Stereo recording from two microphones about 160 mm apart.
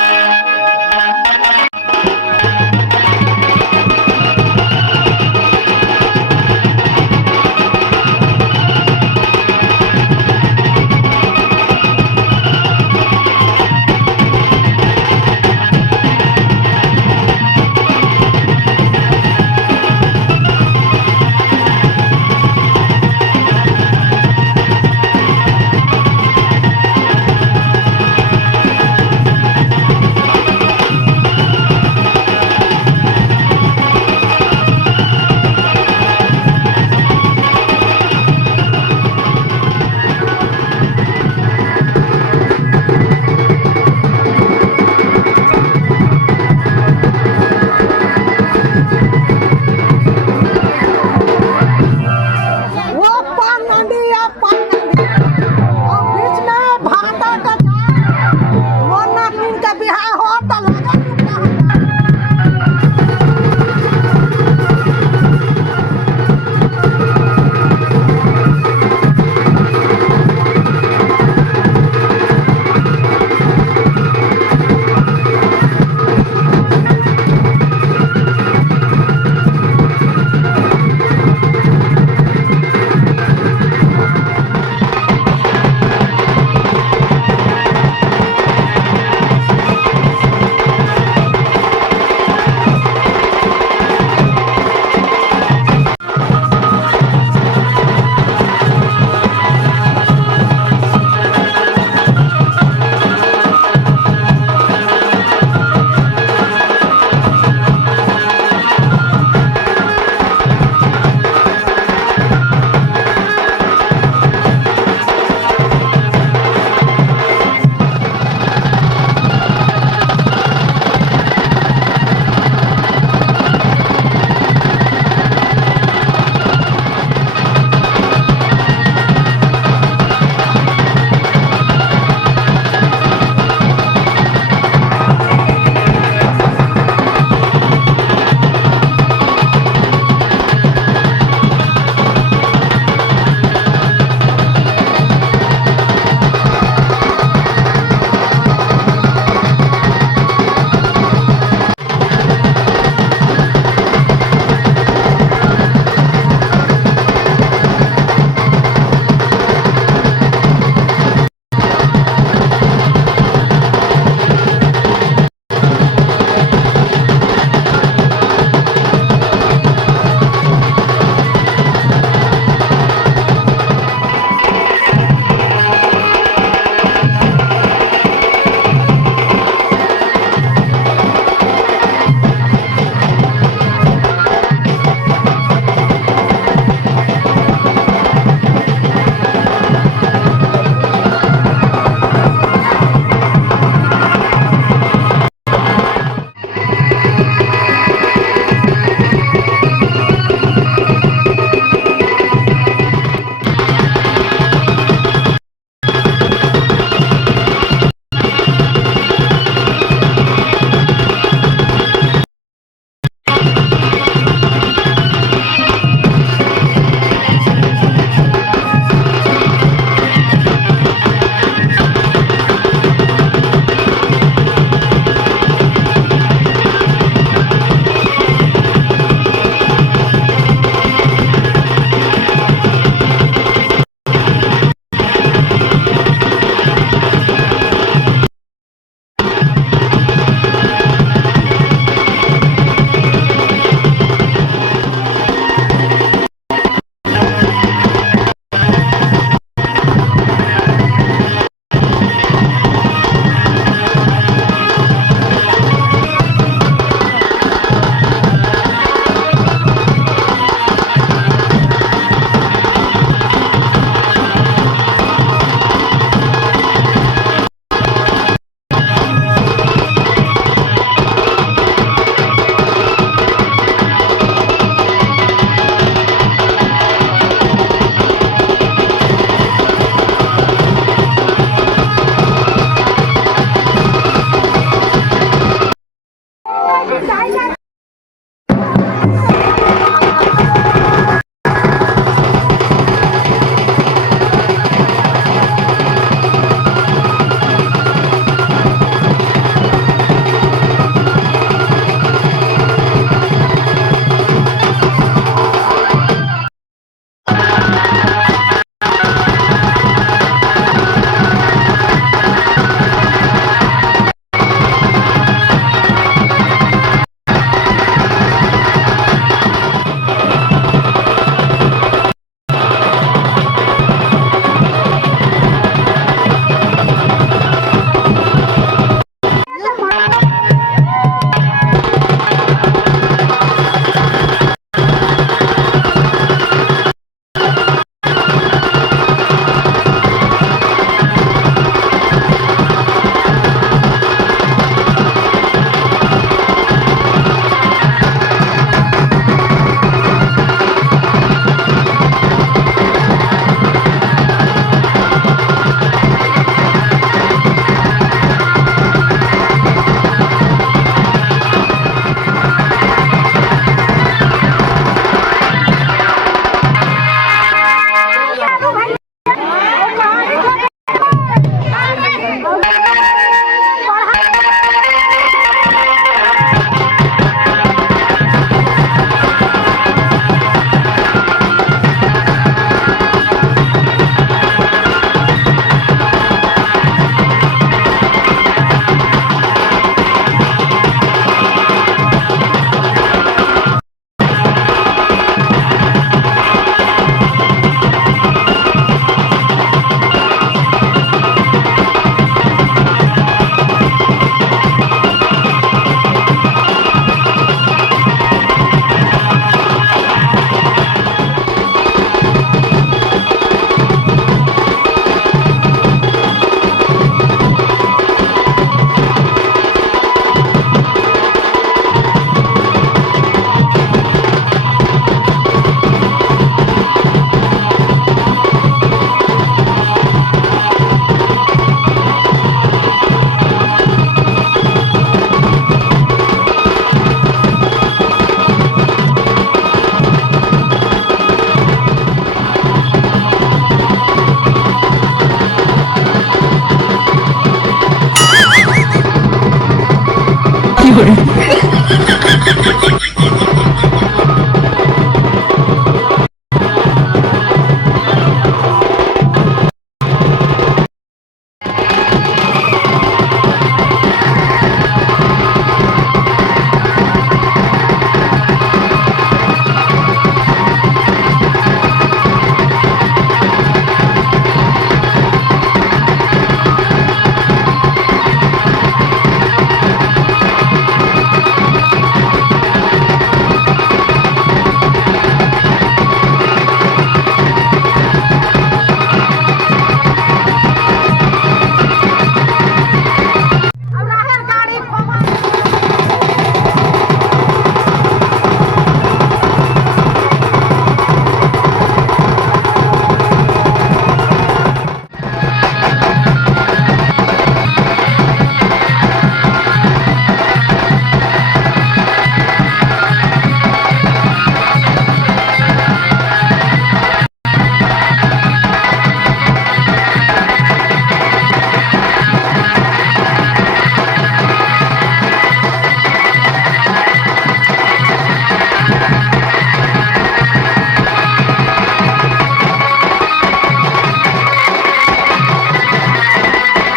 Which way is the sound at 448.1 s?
Centre (ahead or behind).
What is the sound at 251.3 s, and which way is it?
Music, 45° right (ahead or behind).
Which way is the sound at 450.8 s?
Centre (ahead or behind).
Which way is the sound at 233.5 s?
40° right (ahead or behind).